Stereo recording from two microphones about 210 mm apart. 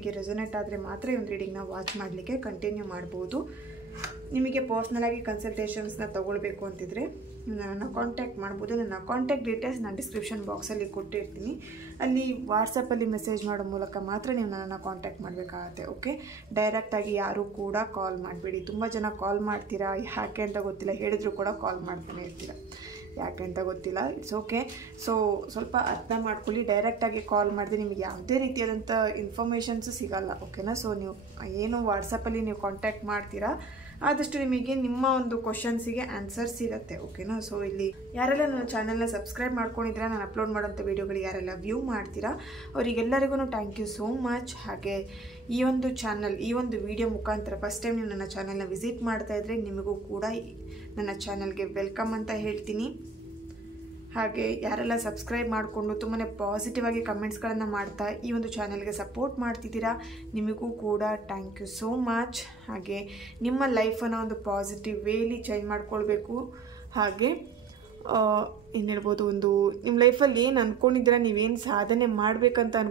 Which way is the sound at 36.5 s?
Centre (ahead or behind).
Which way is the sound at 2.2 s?
5° right (ahead or behind).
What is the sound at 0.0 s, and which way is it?
A woman's voice, 5° right (ahead or behind).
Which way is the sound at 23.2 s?
15° right (ahead or behind).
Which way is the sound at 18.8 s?
15° right (ahead or behind).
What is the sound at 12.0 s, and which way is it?
A woman's voice, 15° right (ahead or behind).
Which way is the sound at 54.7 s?
Centre (ahead or behind).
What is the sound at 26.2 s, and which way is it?
A woman's voice, 20° right (ahead or behind).